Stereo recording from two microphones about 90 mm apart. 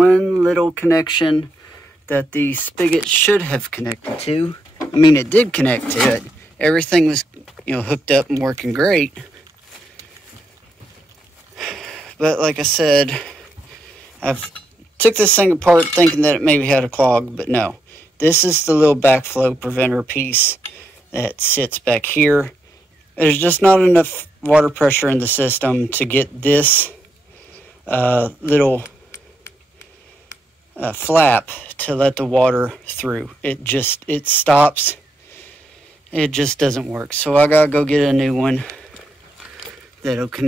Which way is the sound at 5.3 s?
15° left (ahead or behind).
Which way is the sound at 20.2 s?
25° left (ahead or behind).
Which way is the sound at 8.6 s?
5° left (ahead or behind).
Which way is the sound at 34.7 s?
20° left (ahead or behind).